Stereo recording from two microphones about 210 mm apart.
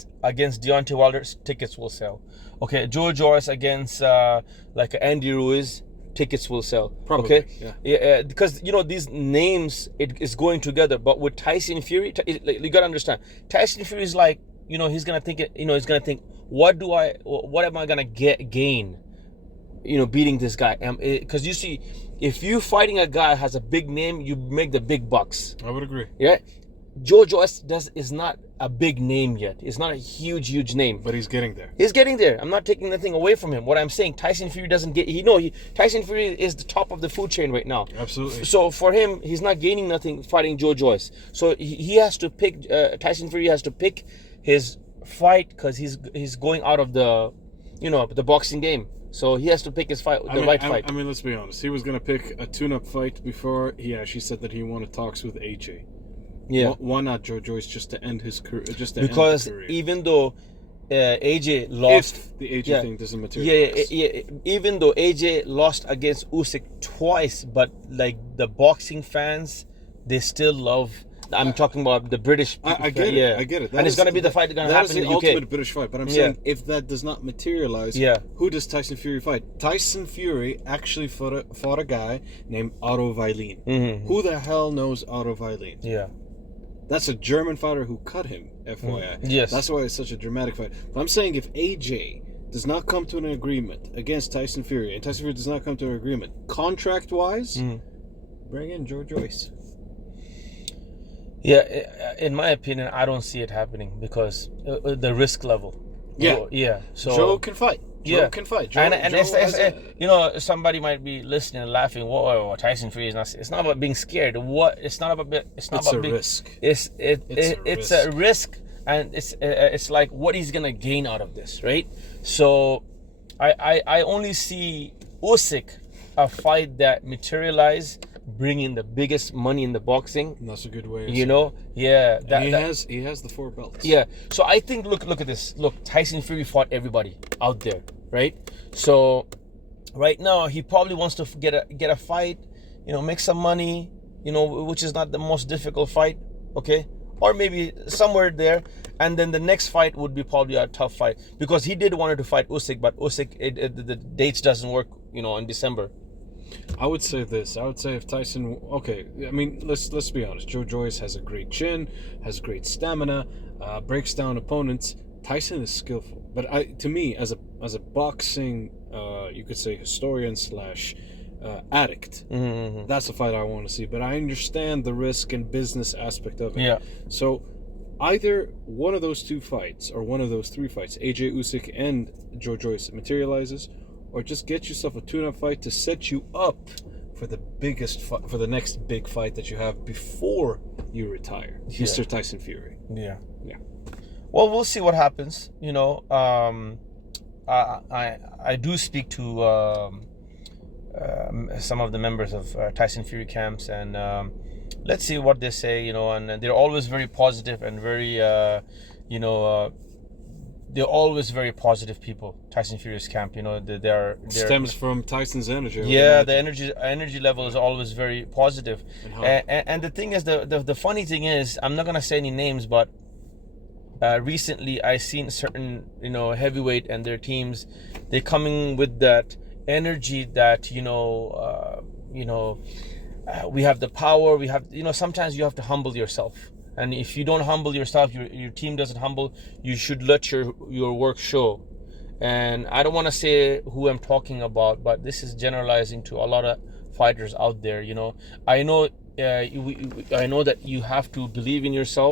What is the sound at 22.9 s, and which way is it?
Speech, 25° left (ahead or behind).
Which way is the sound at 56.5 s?
20° left (ahead or behind).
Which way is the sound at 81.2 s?
20° left (ahead or behind).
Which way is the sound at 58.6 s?
20° left (ahead or behind).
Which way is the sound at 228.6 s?
15° left (ahead or behind).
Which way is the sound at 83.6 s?
15° left (ahead or behind).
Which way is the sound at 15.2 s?
15° left (ahead or behind).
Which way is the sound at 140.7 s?
20° left (ahead or behind).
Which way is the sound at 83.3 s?
30° left (ahead or behind).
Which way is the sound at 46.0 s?
15° left (ahead or behind).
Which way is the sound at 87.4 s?
25° left (ahead or behind).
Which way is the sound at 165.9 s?
25° left (ahead or behind).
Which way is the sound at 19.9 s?
20° left (ahead or behind).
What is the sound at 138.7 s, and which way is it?
Speech, 25° left (ahead or behind).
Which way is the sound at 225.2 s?
20° left (ahead or behind).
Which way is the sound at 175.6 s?
10° left (ahead or behind).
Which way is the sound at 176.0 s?
30° left (ahead or behind).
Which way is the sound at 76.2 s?
10° left (ahead or behind).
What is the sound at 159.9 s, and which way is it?
Speech, 20° left (ahead or behind).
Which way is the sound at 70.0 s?
15° left (ahead or behind).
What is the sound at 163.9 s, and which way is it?
Speech, 25° left (ahead or behind).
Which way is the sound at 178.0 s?
25° left (ahead or behind).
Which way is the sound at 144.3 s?
15° left (ahead or behind).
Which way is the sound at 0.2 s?
20° left (ahead or behind).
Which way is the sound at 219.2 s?
20° left (ahead or behind).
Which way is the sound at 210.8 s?
20° left (ahead or behind).